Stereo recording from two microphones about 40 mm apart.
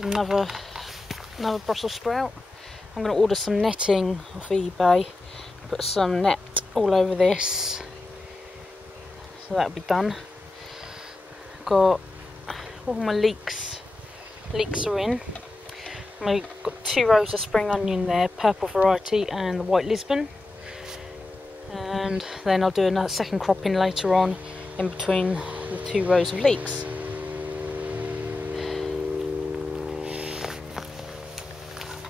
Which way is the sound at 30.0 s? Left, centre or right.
Right.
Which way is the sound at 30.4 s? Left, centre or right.
Centre.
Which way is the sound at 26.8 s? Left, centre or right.
Right.